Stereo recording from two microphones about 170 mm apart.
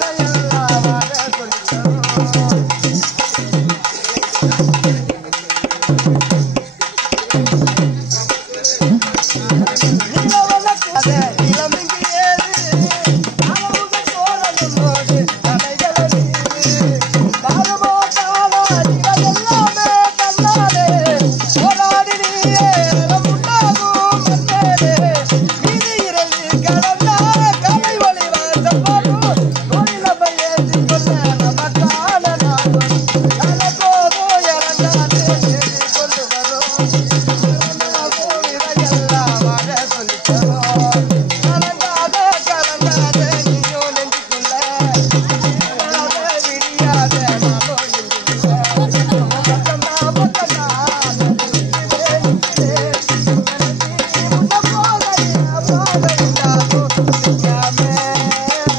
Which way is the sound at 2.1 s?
30° right (ahead or behind).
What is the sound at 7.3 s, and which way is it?
Music, 30° right (ahead or behind).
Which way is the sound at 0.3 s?
30° right (ahead or behind).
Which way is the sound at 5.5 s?
35° right (ahead or behind).